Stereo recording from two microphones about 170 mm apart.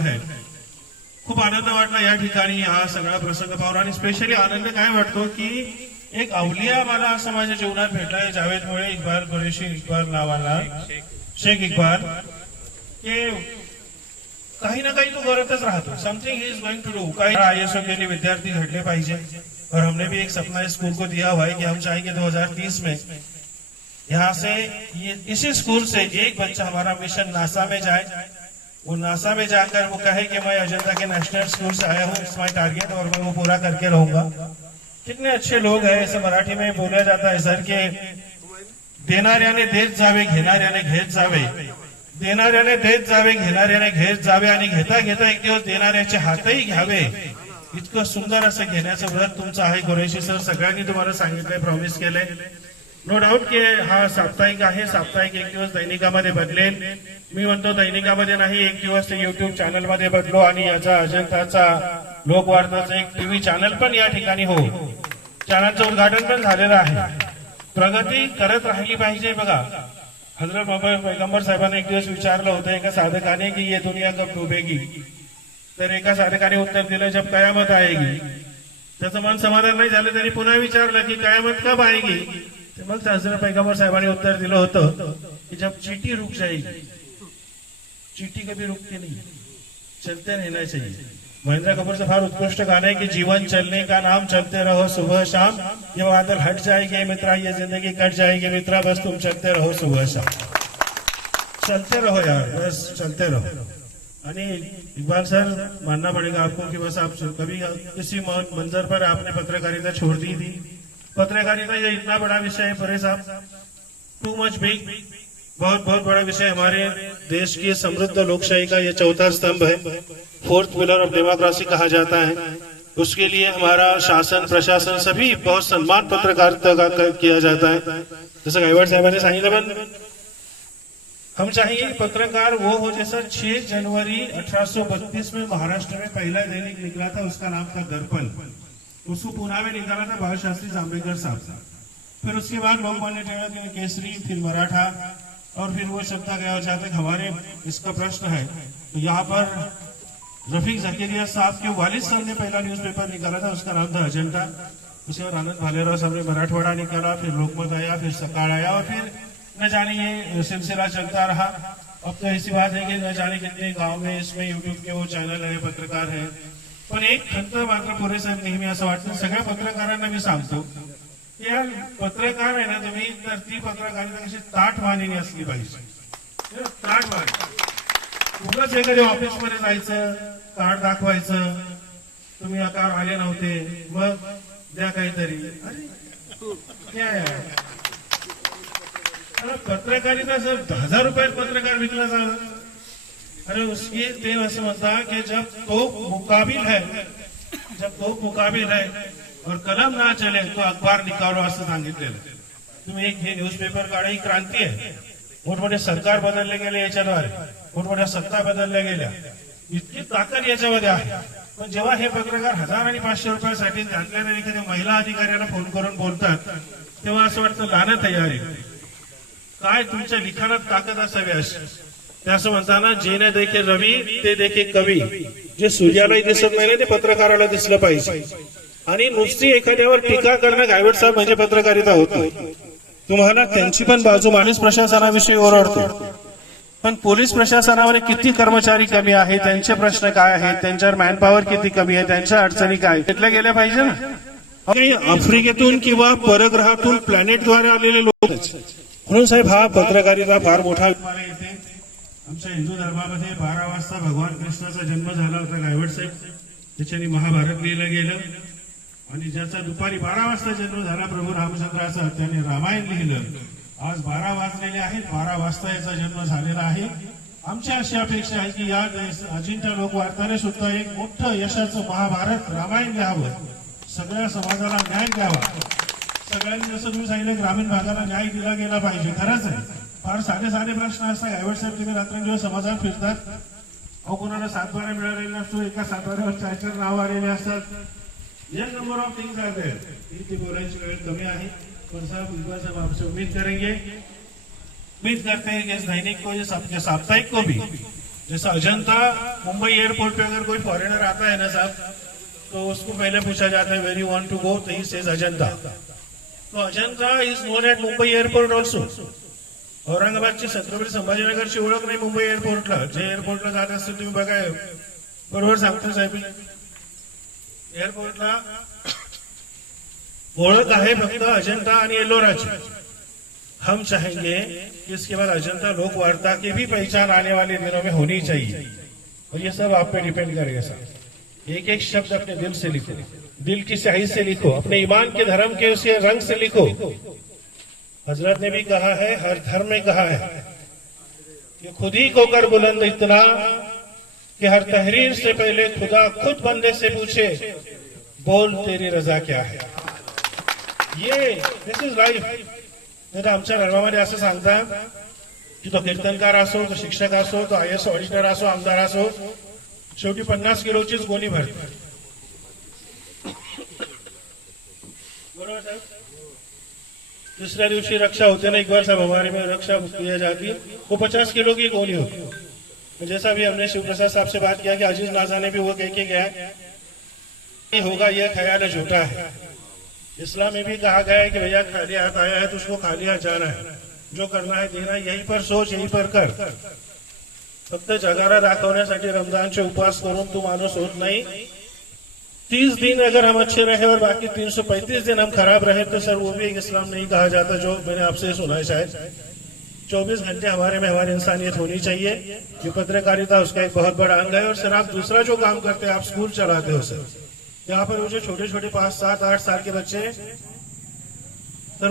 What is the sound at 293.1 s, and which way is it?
A man's voice, 50° right (ahead or behind).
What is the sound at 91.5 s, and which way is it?
A man's voice, 60° left (ahead or behind).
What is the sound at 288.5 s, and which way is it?
A man's voice, 40° right (ahead or behind).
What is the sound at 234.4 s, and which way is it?
A man's voice, 35° left (ahead or behind).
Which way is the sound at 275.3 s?
65° left (ahead or behind).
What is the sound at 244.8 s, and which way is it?
A man's voice, 50° left (ahead or behind).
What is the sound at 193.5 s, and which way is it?
A man's voice, 70° left (ahead or behind).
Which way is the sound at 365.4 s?
55° left (ahead or behind).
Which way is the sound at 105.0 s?
60° left (ahead or behind).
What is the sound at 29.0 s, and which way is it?
A man's voice, 60° left (ahead or behind).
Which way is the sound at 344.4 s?
60° left (ahead or behind).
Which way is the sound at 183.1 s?
65° left (ahead or behind).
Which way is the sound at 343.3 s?
60° left (ahead or behind).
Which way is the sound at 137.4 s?
50° left (ahead or behind).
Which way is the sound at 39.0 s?
60° left (ahead or behind).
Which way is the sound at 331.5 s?
75° left (ahead or behind).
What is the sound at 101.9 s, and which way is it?
A man's voice, 60° left (ahead or behind).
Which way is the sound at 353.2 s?
70° left (ahead or behind).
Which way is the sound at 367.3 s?
65° left (ahead or behind).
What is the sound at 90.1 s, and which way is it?
A man's voice, 60° left (ahead or behind).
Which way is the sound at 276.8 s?
40° left (ahead or behind).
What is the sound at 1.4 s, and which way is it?
A man's voice, 60° left (ahead or behind).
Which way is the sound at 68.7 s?
70° left (ahead or behind).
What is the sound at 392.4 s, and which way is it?
A man's voice, 55° left (ahead or behind).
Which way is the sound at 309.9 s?
60° left (ahead or behind).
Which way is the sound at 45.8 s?
65° left (ahead or behind).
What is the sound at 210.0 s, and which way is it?
A man's voice, 60° left (ahead or behind).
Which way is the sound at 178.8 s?
65° left (ahead or behind).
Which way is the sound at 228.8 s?
65° left (ahead or behind).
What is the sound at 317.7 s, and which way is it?
A man's voice, 60° left (ahead or behind).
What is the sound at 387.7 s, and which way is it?
A man's voice, 55° left (ahead or behind).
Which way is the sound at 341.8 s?
65° left (ahead or behind).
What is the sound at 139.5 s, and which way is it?
A man's voice, 50° left (ahead or behind).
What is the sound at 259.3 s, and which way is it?
A man's voice, 60° left (ahead or behind).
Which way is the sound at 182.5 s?
60° left (ahead or behind).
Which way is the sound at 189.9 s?
65° left (ahead or behind).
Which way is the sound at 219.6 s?
65° left (ahead or behind).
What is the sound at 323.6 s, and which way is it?
A man's voice, 65° left (ahead or behind).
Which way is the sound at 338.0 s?
65° left (ahead or behind).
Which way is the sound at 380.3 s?
60° left (ahead or behind).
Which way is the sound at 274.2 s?
40° left (ahead or behind).